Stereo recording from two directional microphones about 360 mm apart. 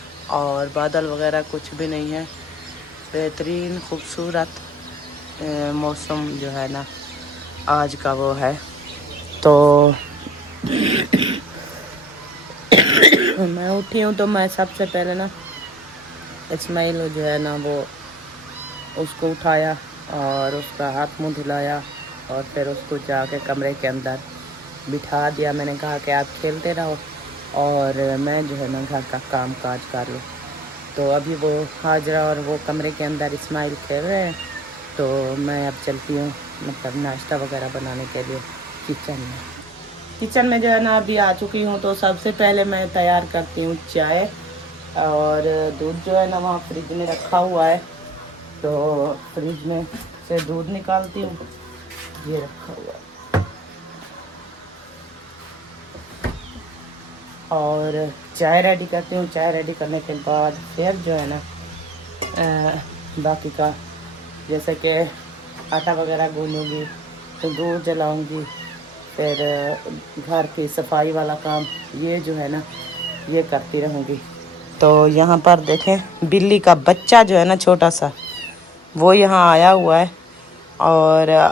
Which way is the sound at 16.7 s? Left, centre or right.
Centre.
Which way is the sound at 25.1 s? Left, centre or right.
Centre.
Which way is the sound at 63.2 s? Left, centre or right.
Centre.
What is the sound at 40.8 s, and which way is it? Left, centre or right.
A woman's voice, centre.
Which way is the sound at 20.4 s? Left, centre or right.
Centre.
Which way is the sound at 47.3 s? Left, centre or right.
Centre.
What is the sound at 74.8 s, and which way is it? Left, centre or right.
Speech, right.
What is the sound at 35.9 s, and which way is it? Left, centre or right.
Speech, centre.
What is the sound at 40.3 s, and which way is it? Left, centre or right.
Speech, centre.